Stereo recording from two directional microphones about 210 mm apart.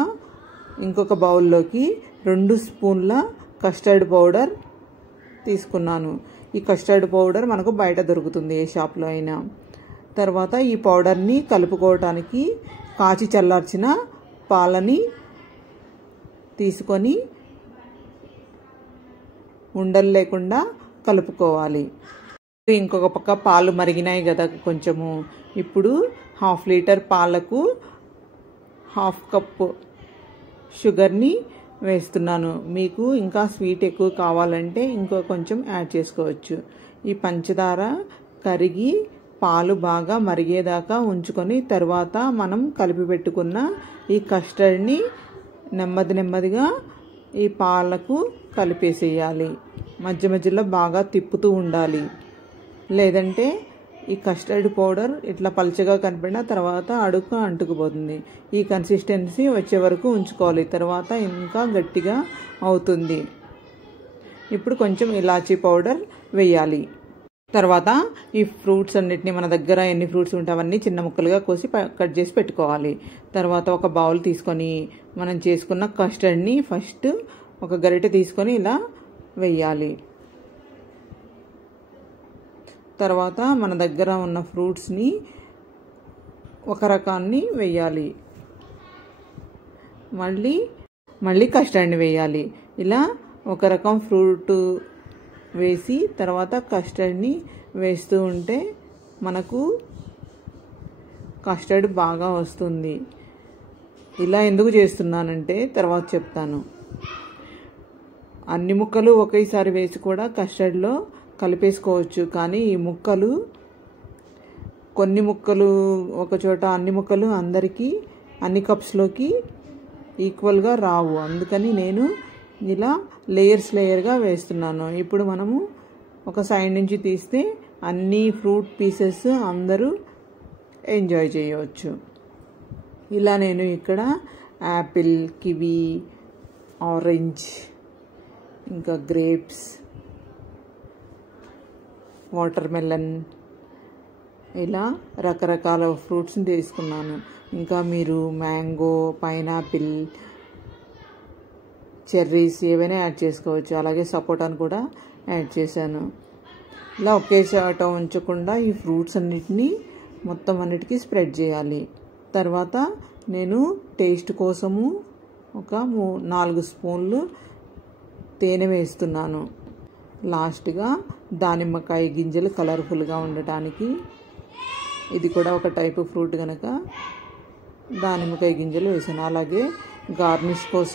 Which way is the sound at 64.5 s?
10° right (ahead or behind).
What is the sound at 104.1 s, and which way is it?
A woman's voice, 10° right (ahead or behind).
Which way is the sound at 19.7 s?
15° right (ahead or behind).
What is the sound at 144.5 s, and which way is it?
A woman's voice, 15° right (ahead or behind).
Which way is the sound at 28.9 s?
10° right (ahead or behind).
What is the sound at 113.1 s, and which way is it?
A woman's voice, 10° right (ahead or behind).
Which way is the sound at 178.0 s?
15° right (ahead or behind).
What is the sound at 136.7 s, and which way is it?
A woman's voice, 10° right (ahead or behind).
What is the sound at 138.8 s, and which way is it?
A woman's voice, 15° right (ahead or behind).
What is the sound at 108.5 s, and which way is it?
A woman's voice, 5° right (ahead or behind).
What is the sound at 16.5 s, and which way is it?
A woman's voice, 15° right (ahead or behind).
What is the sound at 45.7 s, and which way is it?
Speech, 10° right (ahead or behind).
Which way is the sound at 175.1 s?
15° right (ahead or behind).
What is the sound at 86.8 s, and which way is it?
Speech, 15° right (ahead or behind).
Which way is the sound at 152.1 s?
15° right (ahead or behind).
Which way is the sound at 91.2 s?
10° right (ahead or behind).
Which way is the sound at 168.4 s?
15° right (ahead or behind).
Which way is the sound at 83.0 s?
15° right (ahead or behind).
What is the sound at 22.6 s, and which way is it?
A woman's voice, 10° right (ahead or behind).